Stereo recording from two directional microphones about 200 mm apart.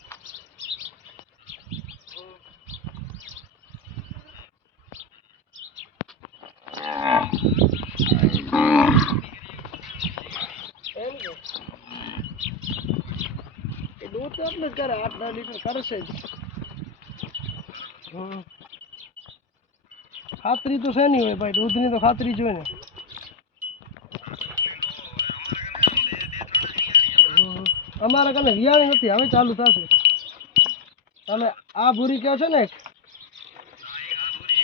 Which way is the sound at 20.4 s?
35° left (ahead or behind).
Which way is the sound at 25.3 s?
35° left (ahead or behind).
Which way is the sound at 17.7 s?
35° left (ahead or behind).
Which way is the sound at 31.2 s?
30° left (ahead or behind).